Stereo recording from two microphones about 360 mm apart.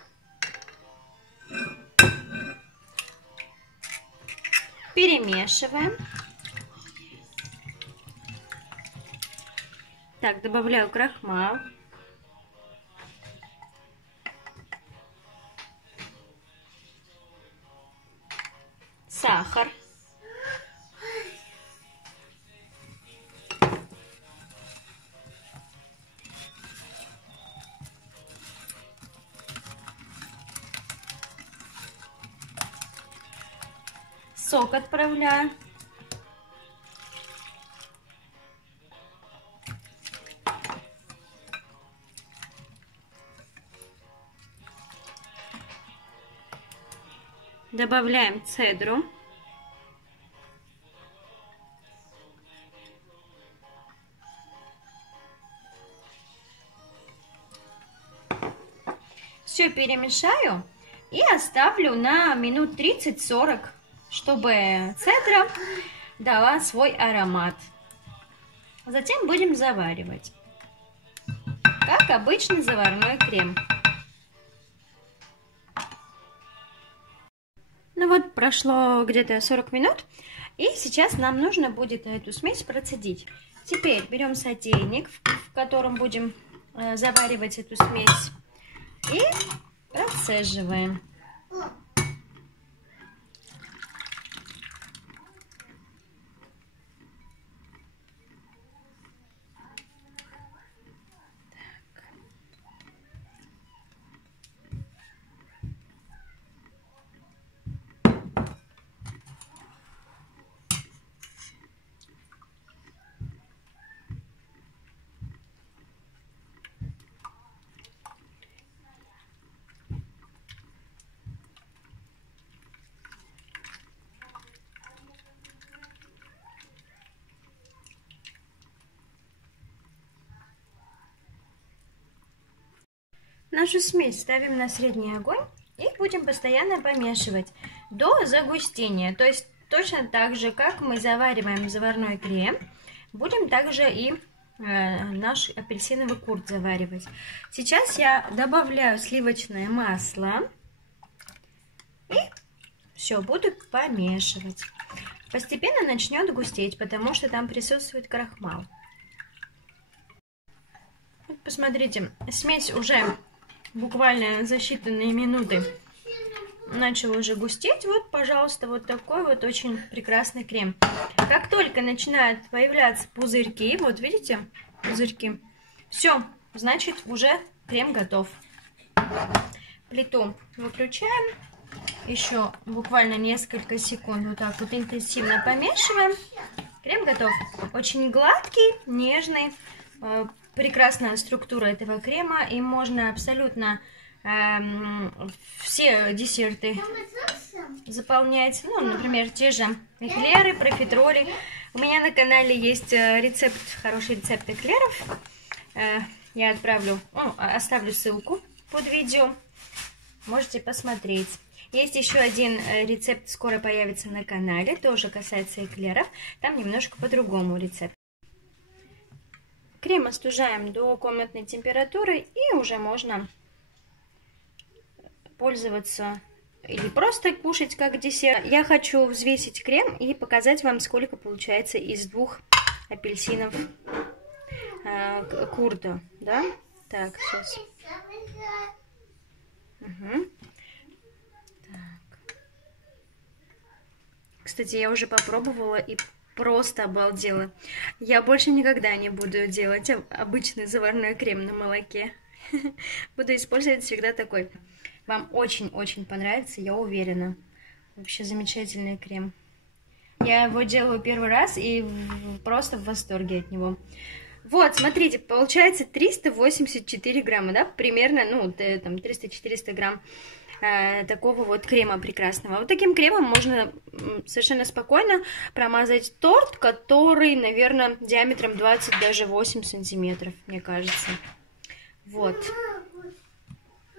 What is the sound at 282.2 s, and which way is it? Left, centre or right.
Speech, right.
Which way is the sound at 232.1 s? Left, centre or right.
Right.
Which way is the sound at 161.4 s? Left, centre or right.
Centre.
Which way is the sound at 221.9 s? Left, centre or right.
Centre.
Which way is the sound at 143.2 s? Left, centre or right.
Centre.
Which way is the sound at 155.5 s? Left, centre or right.
Centre.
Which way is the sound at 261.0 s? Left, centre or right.
Centre.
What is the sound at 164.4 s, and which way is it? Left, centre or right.
Speech, centre.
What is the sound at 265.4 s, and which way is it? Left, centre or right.
Speech, right.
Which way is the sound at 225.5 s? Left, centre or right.
Right.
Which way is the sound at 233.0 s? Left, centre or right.
Right.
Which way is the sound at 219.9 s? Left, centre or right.
Centre.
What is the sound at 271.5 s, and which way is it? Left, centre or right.
Speech, right.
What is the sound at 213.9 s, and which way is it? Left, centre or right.
Speech, right.